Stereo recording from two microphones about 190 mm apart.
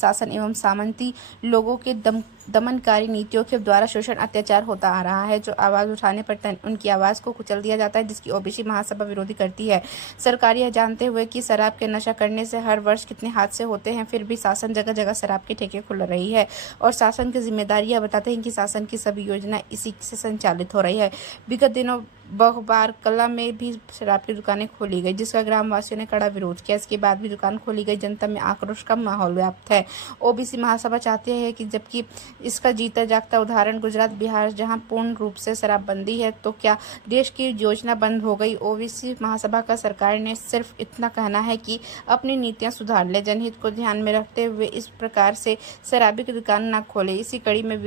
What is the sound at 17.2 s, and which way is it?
A woman's voice, 15° right (ahead or behind).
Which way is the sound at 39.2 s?
40° right (ahead or behind).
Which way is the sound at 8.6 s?
40° right (ahead or behind).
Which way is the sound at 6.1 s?
15° right (ahead or behind).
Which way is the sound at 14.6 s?
15° right (ahead or behind).